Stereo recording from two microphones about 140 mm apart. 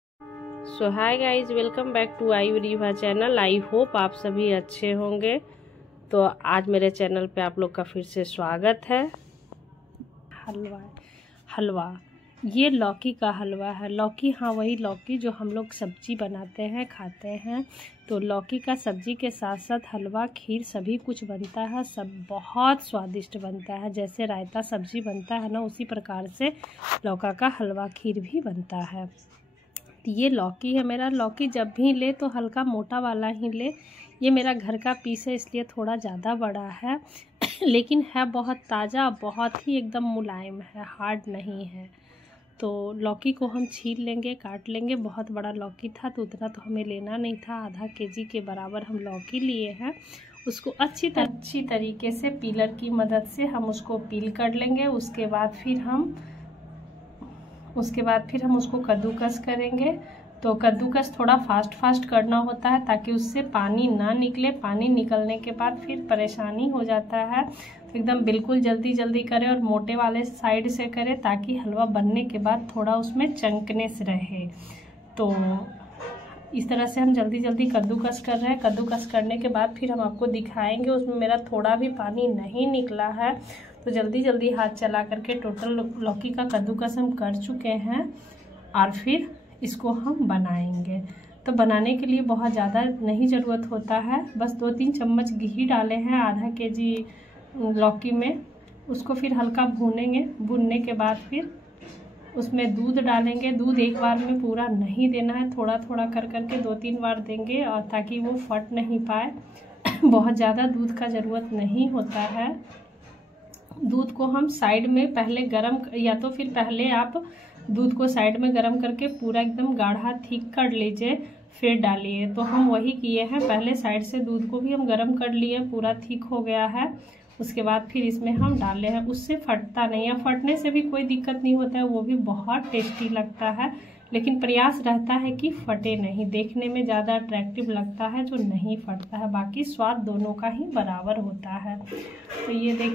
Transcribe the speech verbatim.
So hi guys, welcome back to I Riva channel. I hope आप सभी अच्छे होंगे। तो आज मेरे चैनल पे आप लोग का फिर से स्वागत है। हलवा हलवा ये लौकी का हलवा है। लौकी, हाँ वही लौकी जो हम लोग सब्जी बनाते हैं, खाते हैं। तो लौकी का सब्जी के साथ साथ हलवा, खीर सभी कुछ बनता है। सब बहुत स्वादिष्ट बनता है। जैसे रायता सब्जी बनता है ना, उसी प्रकार से लौका का हलवा खीर भी बनता है। तो ये लौकी है मेरा। लौकी जब भी ले तो हल्का मोटा वाला ही ले। ये मेरा घर का पीस है, इसलिए थोड़ा ज़्यादा बड़ा है, लेकिन है बहुत ताज़ा, बहुत ही एकदम मुलायम है, हार्ड नहीं है। तो लौकी को हम छील लेंगे, काट लेंगे। बहुत बड़ा लौकी था तो उतना तो हमें लेना नहीं था। आधा केजी के बराबर हम लौकी लिए हैं। उसको अच्छी तर, अच्छी तरीके से पीलर की मदद से हम उसको पील कर लेंगे। उसके बाद फिर हम उसके बाद फिर हम उसको कद्दूकस करेंगे। तो कद्दूकस थोड़ा फास्ट फास्ट करना होता है ताकि उससे पानी ना निकले। पानी निकलने के बाद फिर परेशानी हो जाता है। तो एकदम बिल्कुल जल्दी जल्दी करें और मोटे वाले साइड से करें ताकि हलवा बनने के बाद थोड़ा उसमें चंकनेस रहे। तो इस तरह से हम जल्दी जल्दी कद्दूकस कर रहे हैं। कद्दूकस करने के बाद फिर हम आपको दिखाएंगे। उसमें मेरा थोड़ा भी पानी नहीं निकला है। तो जल्दी जल्दी हाथ चला करके टोटल लौकी का कद्दूकस हम कर चुके हैं और फिर इसको हम बनाएंगे। तो बनाने के लिए बहुत ज़्यादा नहीं ज़रूरत होता है। बस दो तीन चम्मच घी डाले हैं आधा केजी लौकी में। उसको फिर हल्का भूनेंगे। भूनने के बाद फिर उसमें दूध डालेंगे। दूध एक बार में पूरा नहीं देना है, थोड़ा थोड़ा कर करके दो तीन बार देंगे, और ताकि वो फट नहीं पाए। बहुत ज़्यादा दूध का ज़रूरत नहीं होता है। दूध को हम साइड में पहले गरम, या तो फिर पहले आप दूध को साइड में गरम करके पूरा एकदम गाढ़ा ठीक कर लीजिए, फिर डालिए। तो हम वही किए हैं। पहले साइड से दूध को भी हम गरम कर लिए, पूरा ठीक हो गया है। उसके बाद फिर इसमें हम डाले हैं। उससे फटता नहीं है। फटने से भी कोई दिक्कत नहीं होता है, वो भी बहुत टेस्टी लगता है। लेकिन प्रयास रहता है कि फटे नहीं। देखने में ज़्यादा अट्रैक्टिव लगता है जो नहीं फटता है। बाकी स्वाद दोनों का ही बराबर होता है। तो ये देखिए।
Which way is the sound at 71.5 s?
Centre (ahead or behind).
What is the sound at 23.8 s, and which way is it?
A woman's voice, 10° left (ahead or behind).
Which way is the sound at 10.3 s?
5° left (ahead or behind).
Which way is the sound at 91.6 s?
Centre (ahead or behind).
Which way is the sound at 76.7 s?
Centre (ahead or behind).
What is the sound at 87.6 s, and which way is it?
A woman's voice, centre (ahead or behind).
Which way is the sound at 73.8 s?
Centre (ahead or behind).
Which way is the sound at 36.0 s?
15° left (ahead or behind).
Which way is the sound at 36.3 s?
5° left (ahead or behind).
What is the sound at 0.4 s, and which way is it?
A woman's voice, 10° left (ahead or behind).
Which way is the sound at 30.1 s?
15° left (ahead or behind).